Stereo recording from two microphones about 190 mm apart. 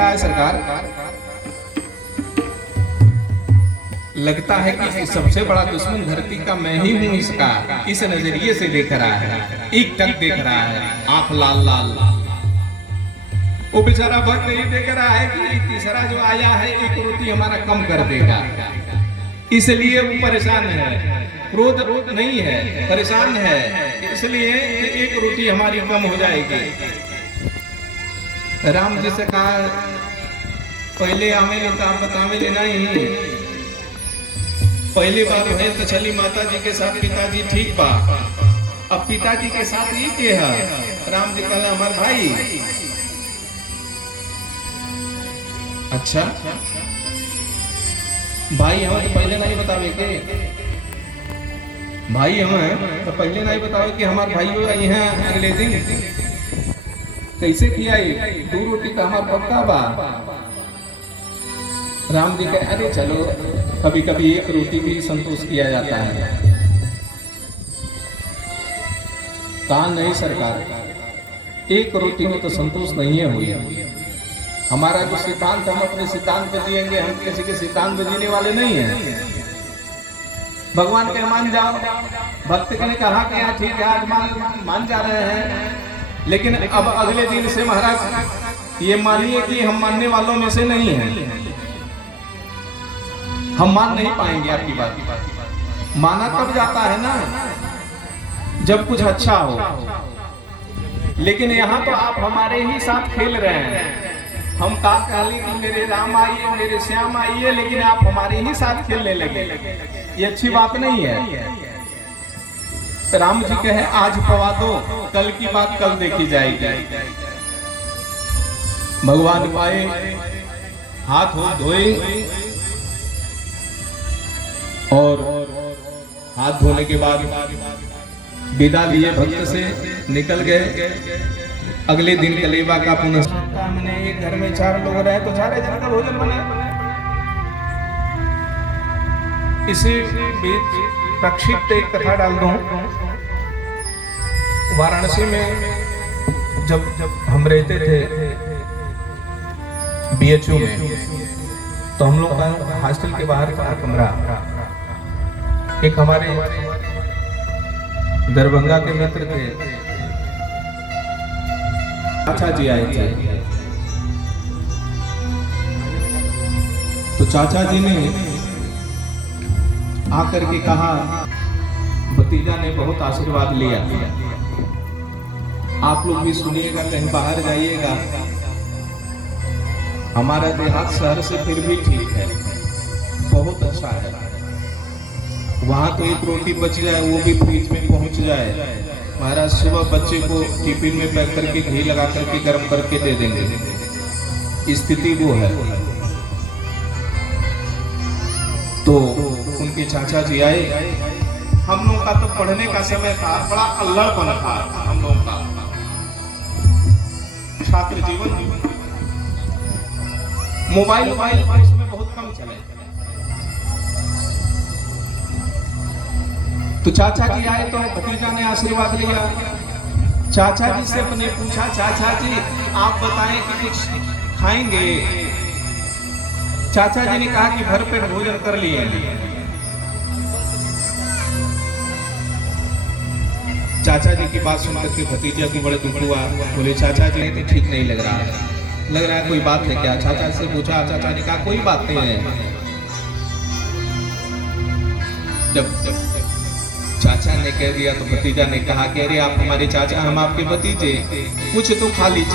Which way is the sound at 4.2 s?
55° right (ahead or behind).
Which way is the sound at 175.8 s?
20° right (ahead or behind).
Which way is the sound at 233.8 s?
45° right (ahead or behind).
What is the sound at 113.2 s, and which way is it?
Speech, 15° right (ahead or behind).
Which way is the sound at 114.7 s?
20° right (ahead or behind).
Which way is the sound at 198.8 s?
55° right (ahead or behind).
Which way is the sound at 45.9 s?
45° right (ahead or behind).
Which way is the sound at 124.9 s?
30° right (ahead or behind).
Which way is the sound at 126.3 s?
35° right (ahead or behind).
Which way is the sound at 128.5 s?
55° right (ahead or behind).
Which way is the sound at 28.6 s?
60° right (ahead or behind).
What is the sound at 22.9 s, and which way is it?
Speech, 65° right (ahead or behind).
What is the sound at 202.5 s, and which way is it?
A man's voice, 55° right (ahead or behind).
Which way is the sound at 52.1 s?
55° right (ahead or behind).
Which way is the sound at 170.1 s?
20° right (ahead or behind).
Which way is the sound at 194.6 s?
20° right (ahead or behind).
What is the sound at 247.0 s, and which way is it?
Speech, 55° right (ahead or behind).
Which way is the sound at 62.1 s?
25° right (ahead or behind).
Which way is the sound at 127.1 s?
55° right (ahead or behind).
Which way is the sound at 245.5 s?
55° right (ahead or behind).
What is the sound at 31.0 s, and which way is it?
Speech, 60° right (ahead or behind).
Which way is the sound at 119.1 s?
20° right (ahead or behind).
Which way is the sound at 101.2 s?
5° right (ahead or behind).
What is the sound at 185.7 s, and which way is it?
Speech, 15° right (ahead or behind).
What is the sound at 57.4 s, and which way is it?
A man's voice, 30° right (ahead or behind).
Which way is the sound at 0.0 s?
50° right (ahead or behind).